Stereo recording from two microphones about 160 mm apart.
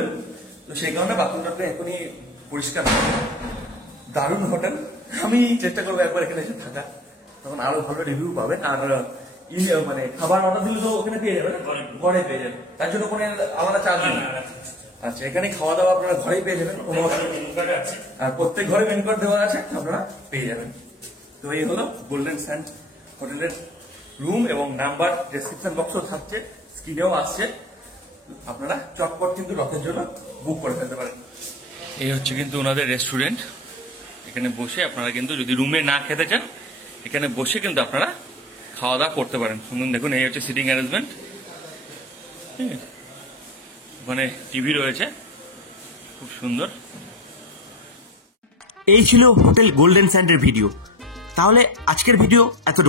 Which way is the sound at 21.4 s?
15° right (ahead or behind).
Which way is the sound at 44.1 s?
5° left (ahead or behind).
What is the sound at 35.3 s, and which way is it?
Speech, centre (ahead or behind).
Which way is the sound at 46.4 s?
5° left (ahead or behind).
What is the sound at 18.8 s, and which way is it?
A man's voice, 15° right (ahead or behind).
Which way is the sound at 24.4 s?
10° right (ahead or behind).